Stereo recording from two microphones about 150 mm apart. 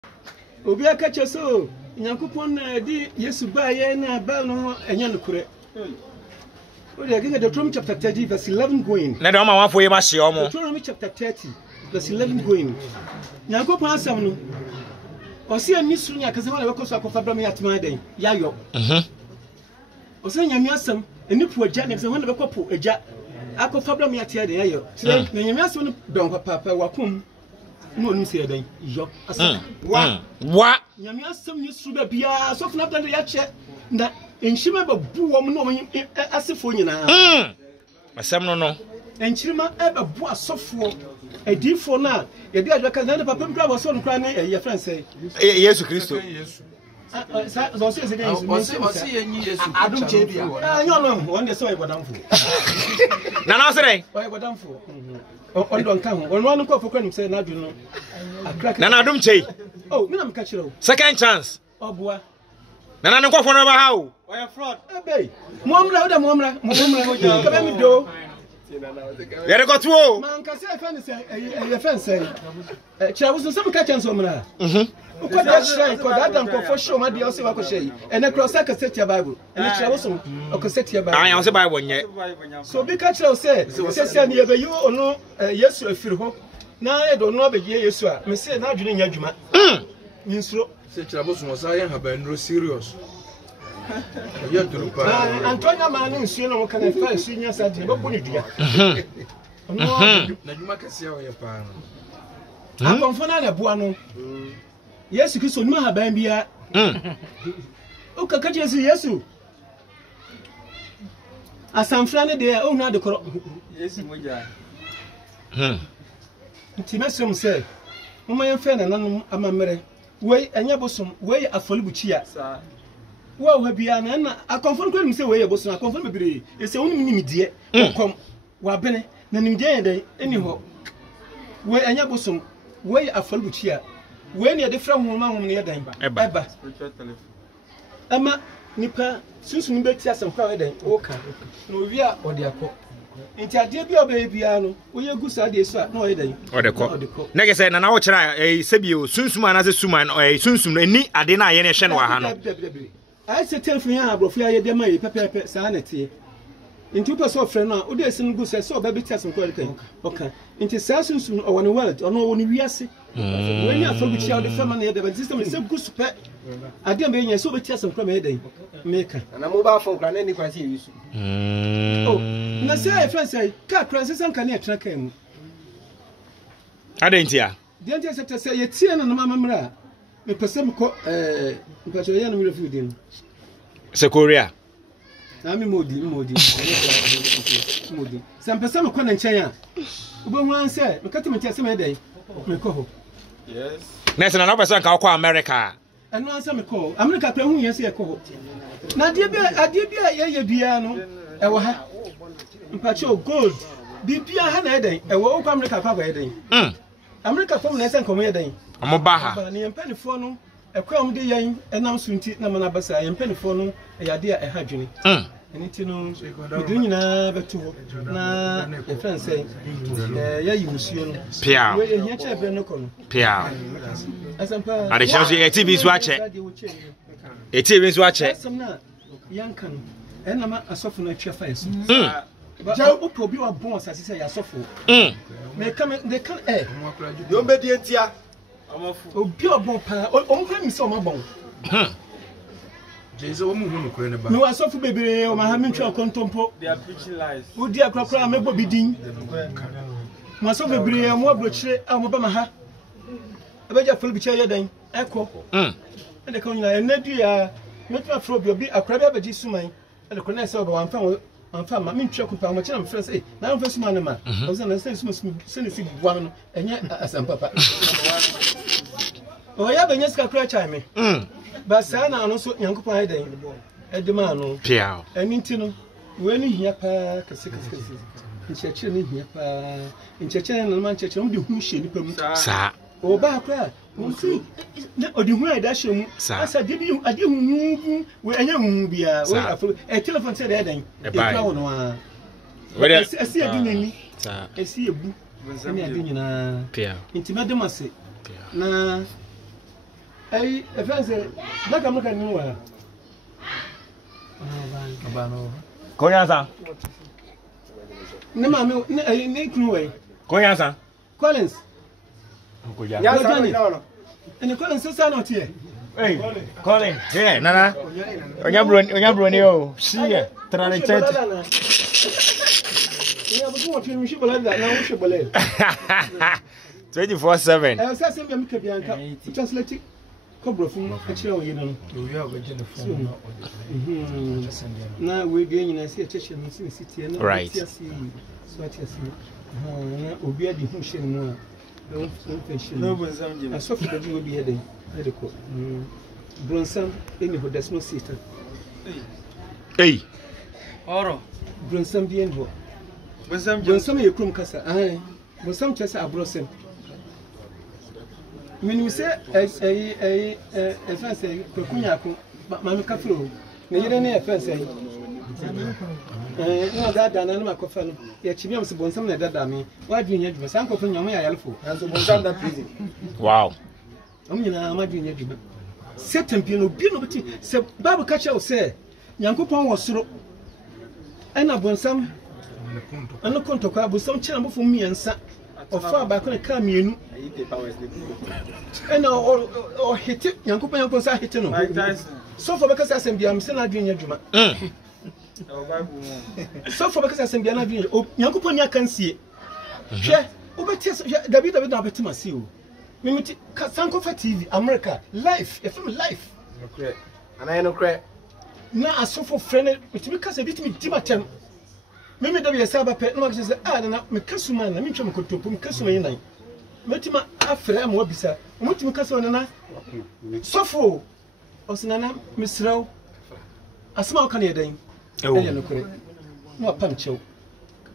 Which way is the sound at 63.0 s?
Centre (ahead or behind).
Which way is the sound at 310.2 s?
10° left (ahead or behind).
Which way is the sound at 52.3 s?
5° right (ahead or behind).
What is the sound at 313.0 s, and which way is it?
Speech, 20° right (ahead or behind).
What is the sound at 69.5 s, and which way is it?
A man's voice, 5° left (ahead or behind).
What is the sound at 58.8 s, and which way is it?
A man's voice, centre (ahead or behind).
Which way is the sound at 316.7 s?
15° left (ahead or behind).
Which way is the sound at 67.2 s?
25° right (ahead or behind).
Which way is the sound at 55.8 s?
15° right (ahead or behind).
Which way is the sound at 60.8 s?
5° left (ahead or behind).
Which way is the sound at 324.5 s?
5° left (ahead or behind).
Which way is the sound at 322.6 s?
10° left (ahead or behind).